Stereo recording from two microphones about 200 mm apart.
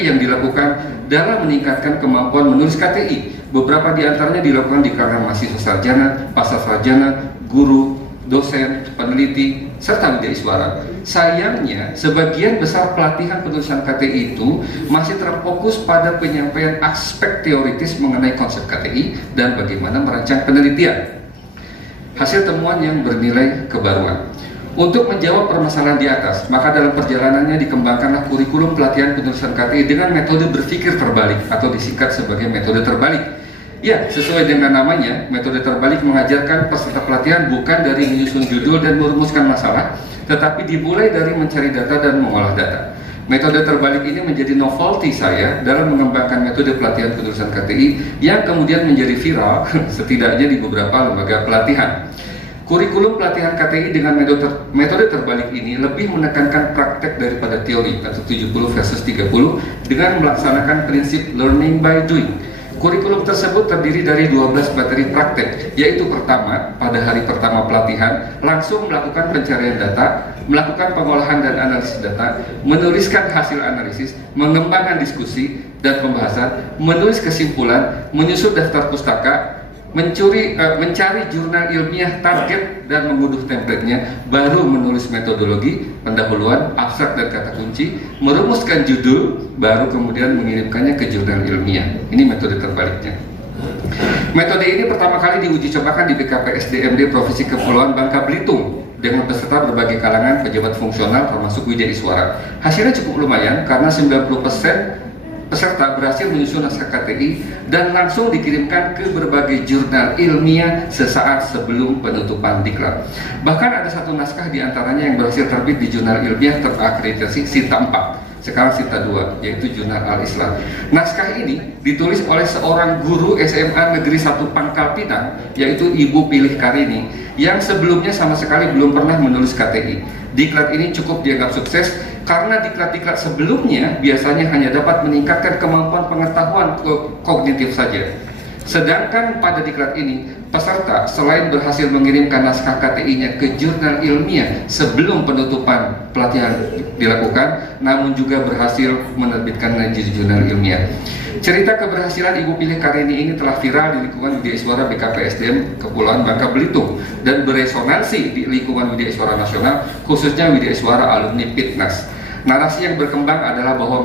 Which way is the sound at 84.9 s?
50° left (ahead or behind).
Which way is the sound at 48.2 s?
50° left (ahead or behind).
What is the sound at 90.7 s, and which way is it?
A man's voice, 50° left (ahead or behind).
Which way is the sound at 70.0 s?
50° left (ahead or behind).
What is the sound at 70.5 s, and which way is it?
A man's voice, 50° left (ahead or behind).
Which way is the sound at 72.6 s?
50° left (ahead or behind).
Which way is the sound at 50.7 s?
50° left (ahead or behind).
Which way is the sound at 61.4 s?
50° left (ahead or behind).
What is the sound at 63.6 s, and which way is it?
A man's voice, 50° left (ahead or behind).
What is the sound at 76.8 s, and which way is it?
A man's voice, 50° left (ahead or behind).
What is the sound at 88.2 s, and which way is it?
A man's voice, 50° left (ahead or behind).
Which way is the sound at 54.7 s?
50° left (ahead or behind).